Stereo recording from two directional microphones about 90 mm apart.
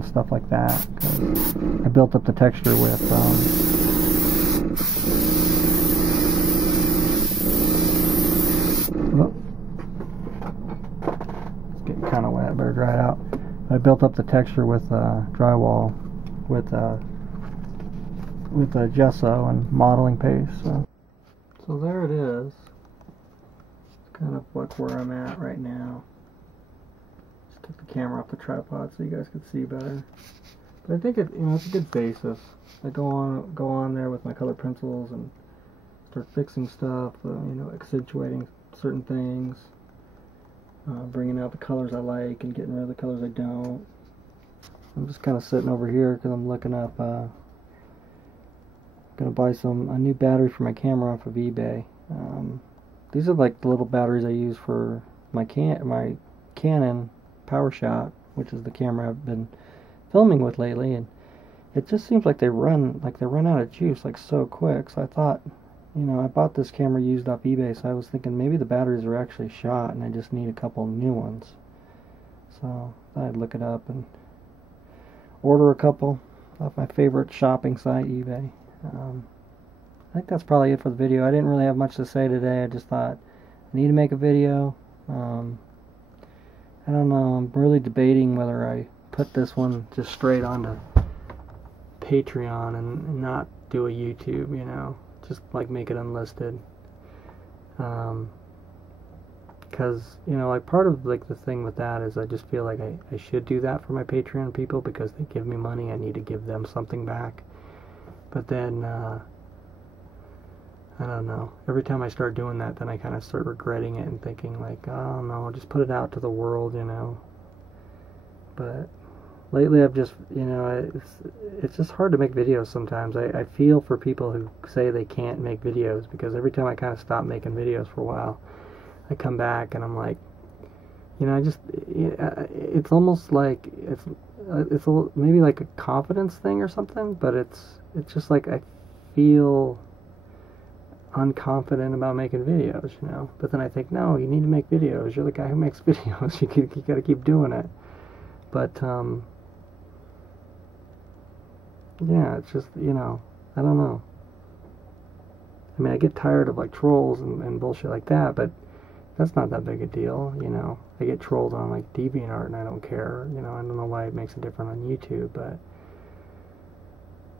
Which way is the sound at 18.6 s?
25° right (ahead or behind).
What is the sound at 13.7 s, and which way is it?
Speech, 25° right (ahead or behind).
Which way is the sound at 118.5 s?
10° right (ahead or behind).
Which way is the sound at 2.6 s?
Centre (ahead or behind).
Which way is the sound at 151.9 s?
10° right (ahead or behind).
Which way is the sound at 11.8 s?
25° right (ahead or behind).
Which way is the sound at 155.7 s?
10° right (ahead or behind).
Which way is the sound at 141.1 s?
5° right (ahead or behind).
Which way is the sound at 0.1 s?
30° right (ahead or behind).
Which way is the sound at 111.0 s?
5° right (ahead or behind).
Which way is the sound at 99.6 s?
5° right (ahead or behind).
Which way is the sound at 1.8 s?
30° right (ahead or behind).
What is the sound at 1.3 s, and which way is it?
Music, centre (ahead or behind).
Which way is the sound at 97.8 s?
5° right (ahead or behind).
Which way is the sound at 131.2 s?
5° right (ahead or behind).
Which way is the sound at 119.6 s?
10° right (ahead or behind).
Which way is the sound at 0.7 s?
Centre (ahead or behind).